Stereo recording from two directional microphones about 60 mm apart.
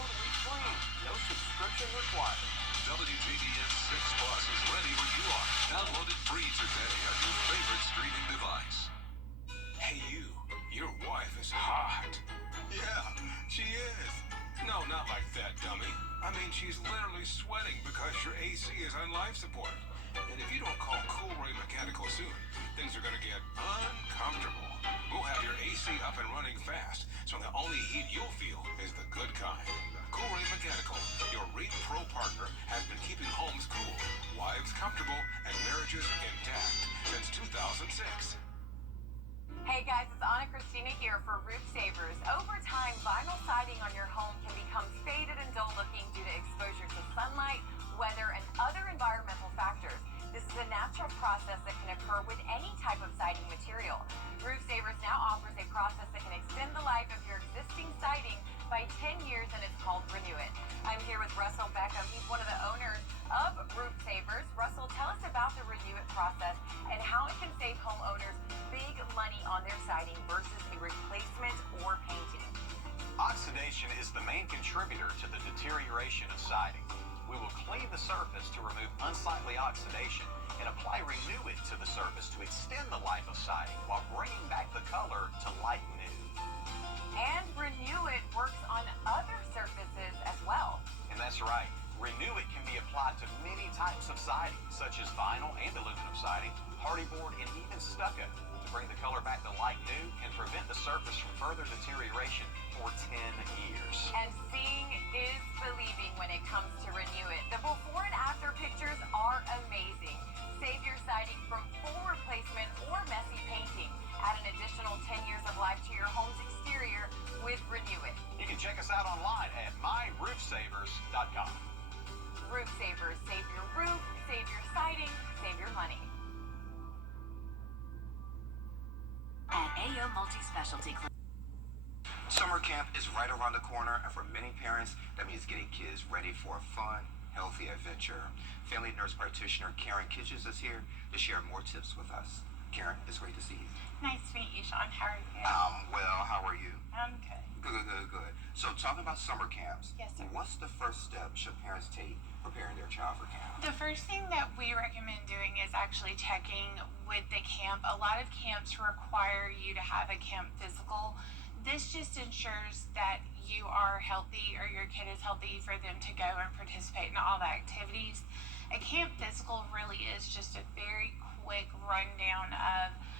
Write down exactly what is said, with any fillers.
No subscription required. W G B S six Plus is ready when you are. Download it free today on your favorite streaming device. Hey you, your wife is hot. Yeah, she is. No, not like that, dummy. I mean, she's literally sweating because your A C is on life support. And if you don't call Coolray Mechanical soon, things are gonna get uncomfortable. We'll have your A C up and running fast, so the only heat you'll feel is the good kind. Coolray Mechanical, your Reed Pro partner, has been keeping homes cool, wives comfortable, and marriages intact since two thousand six. Hey guys, it's Anna Christina here for Roof Savers. Over time, vinyl siding on your home can become faded and dull looking due to exposure to sunlight, weather, and other environmental factors. This is a natural process that can occur with any type of siding material. Roof Savers now offers a process that can extend the life of your existing siding by ten years, and it's called Renew It. I'm here with Russell Beckham. He's one of the owners of Roof Savers. Russell, tell us about the Renew It process and how it can save homeowners big money on their siding versus a replacement or painting. Oxidation is the main contributor to the deterioration of siding. We will clean the surface to remove unsightly oxidation and apply Renew It to the surface to extend the life of siding while bringing back the color to light new. And Renew It works on other surfaces as well. And that's right. Renew It can be applied to many types of siding, such as vinyl and aluminum siding, hardy board, and even stucco, to bring the color back to light new and prevent the surface from further deterioration for ten years. And seeing is believing when it comes to Renew It. The before and after pictures are amazing. Save your siding from full replacement or messy painting. Add an additional ten years of life to your home's exterior with Renew It. You can check us out online at my roof savers dot com. Roof Savers. Save your roof, save your siding, save your money. At A O Multi-Specialty Clinic. Summer camp is right around the corner, and for many parents, that means getting kids ready for a fun, healthy adventure. Family nurse practitioner Karen Kitchens is here to share more tips with us. Karen, it's great to see you. Nice to meet you, Sean. How are you? Um, well, how are you? I'm good. Good, good, good, good. So talking about summer camps, yes, sir. What's the first step should parents take preparing their child for camp? The first thing that we recommend doing is actually checking with the camp. A lot of camps require you to have a camp physical. This just ensures that you are healthy or your kid is healthy for them to go and participate in all the activities. A camp physical really is just a very quick rundown of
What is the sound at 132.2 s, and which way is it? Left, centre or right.
A woman's voice, left.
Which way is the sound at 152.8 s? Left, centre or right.
Left.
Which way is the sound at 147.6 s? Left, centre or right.
Left.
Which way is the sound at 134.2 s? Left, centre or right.
Left.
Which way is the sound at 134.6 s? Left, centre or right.
Left.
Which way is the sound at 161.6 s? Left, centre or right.
Left.